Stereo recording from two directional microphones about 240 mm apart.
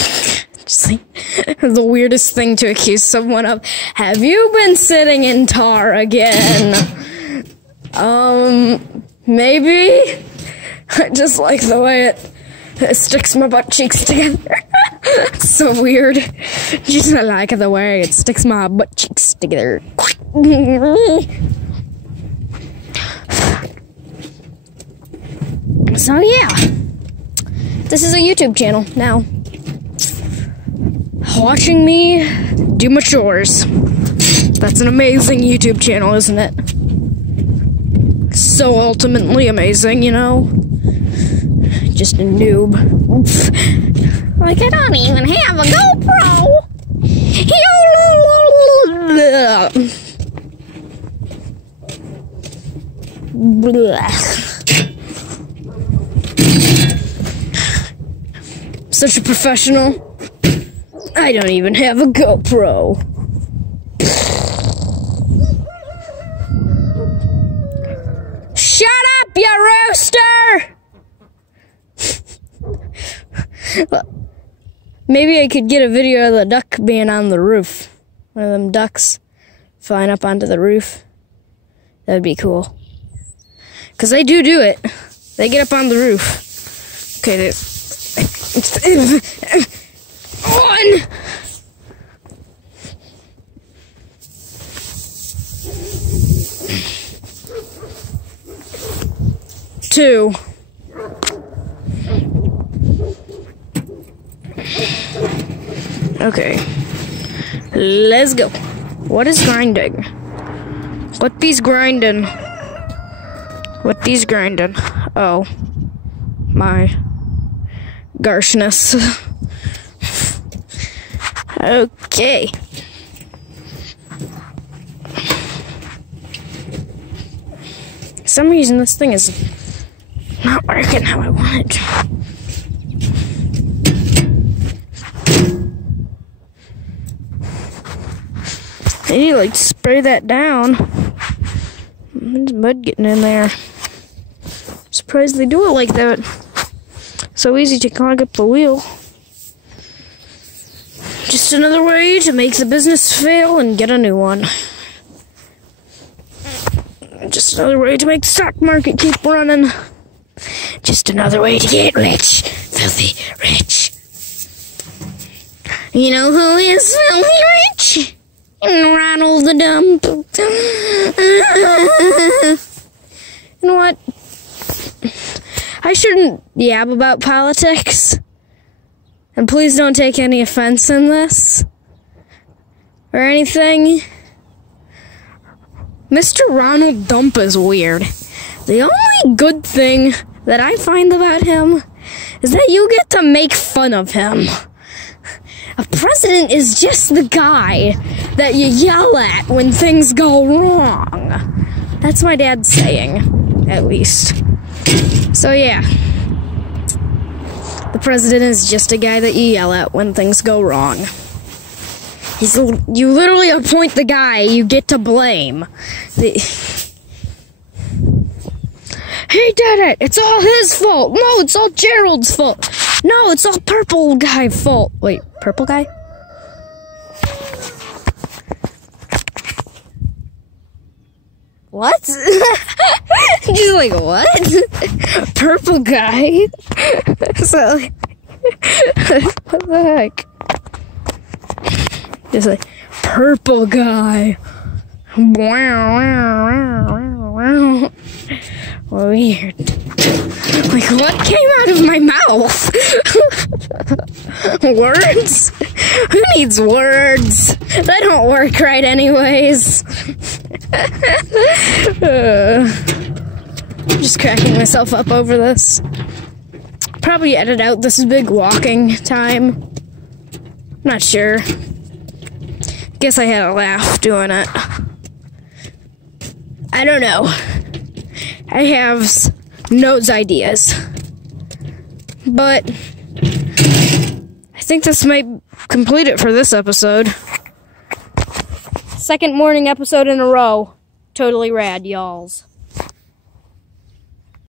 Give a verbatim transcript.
Just like, the weirdest thing to accuse someone of. Have you been sitting in tar again? um, maybe? I just like the way it, it sticks my butt cheeks together. So weird. Just like the way it sticks my butt cheeks together. So yeah, this is a YouTube channel now. Watching me do my chores. That's an amazing YouTube channel, isn't it? So ultimately amazing, you know? Just a noob. Like, I don't even have a GoPro! Such a professional. I don't even have a GoPro. Shut up, you rooster! Well, maybe I could get a video of the duck being on the roof. One of them ducks flying up onto the roof. That would be cool. Because they do do it. They get up on the roof. Okay, they... On! Two. Okay. Let's go. What is grinding? What these grinding? What these grinding? Oh. My garshness. Okay. For some reason this thing is not working how I want it. I need to like spray that down. There's mud getting in there. Surprised they do it like that. So easy to clog up the wheel. Just another way to make the business fail and get a new one. Just another way to make the stock market keep running. Just another way to get rich. Filthy rich. You know who is filthy rich? Ronald the Dump. You know what? I shouldn't yab about politics. And please don't take any offense in this. Or anything. Mister Ronald Dump is weird. The only good thing that I find about him is that you get to make fun of him. A president is just the guy that you yell at when things go wrong. That's my dad's saying, at least. So yeah. The president is just a guy that you yell at when things go wrong. He's, you literally appoint the guy you get to blame. The, he did it! It's all his fault! No, it's all Gerald's fault! No, it's all Purple Guy's fault! Wait, Purple Guy? What? She's like, what? Purple Guy? So, what the heck? Just like, Purple Guy. Wow, wow, wow, wow. Weird. Like, what came out of my mouth? Words? Who needs words? That don't work right anyways. uh, I'm just cracking myself up over this. Probably edit out this big walking time. Not sure. Guess I had a laugh doing it. I don't know. I have notes ideas. But I think this might complete it for this episode. Second morning episode in a row. Totally rad, y'alls.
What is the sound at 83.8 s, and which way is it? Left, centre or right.
A woman's voice, left.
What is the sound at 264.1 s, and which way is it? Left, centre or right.
Speech, left.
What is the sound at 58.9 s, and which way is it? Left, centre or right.
Speech, left.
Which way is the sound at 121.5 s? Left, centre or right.
Left.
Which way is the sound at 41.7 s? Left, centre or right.
Left.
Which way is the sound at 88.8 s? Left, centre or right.
Left.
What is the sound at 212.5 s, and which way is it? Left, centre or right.
A woman's voice, left.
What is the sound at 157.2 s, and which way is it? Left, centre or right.
Speech, left.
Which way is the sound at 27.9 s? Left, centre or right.
Left.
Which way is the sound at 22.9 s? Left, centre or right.
Left.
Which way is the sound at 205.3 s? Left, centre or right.
Left.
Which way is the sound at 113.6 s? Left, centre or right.
Left.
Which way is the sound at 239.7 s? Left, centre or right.
Left.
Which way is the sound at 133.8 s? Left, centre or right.
Right.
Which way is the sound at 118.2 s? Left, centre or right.
Left.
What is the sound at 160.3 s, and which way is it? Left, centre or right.
Speech, left.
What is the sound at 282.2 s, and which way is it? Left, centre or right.
A woman's voice, left.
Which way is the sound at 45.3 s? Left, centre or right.
Left.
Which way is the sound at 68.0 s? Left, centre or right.
Centre.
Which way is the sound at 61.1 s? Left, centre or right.
Left.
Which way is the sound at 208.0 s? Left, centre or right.
Left.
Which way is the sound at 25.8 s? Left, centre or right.
Left.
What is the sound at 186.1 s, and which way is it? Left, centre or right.
A woman's voice, left.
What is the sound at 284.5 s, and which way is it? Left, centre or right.
A woman's voice, left.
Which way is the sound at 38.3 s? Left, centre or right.
Left.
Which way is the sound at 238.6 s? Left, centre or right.
Left.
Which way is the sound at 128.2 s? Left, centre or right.
Left.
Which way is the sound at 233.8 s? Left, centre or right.
Left.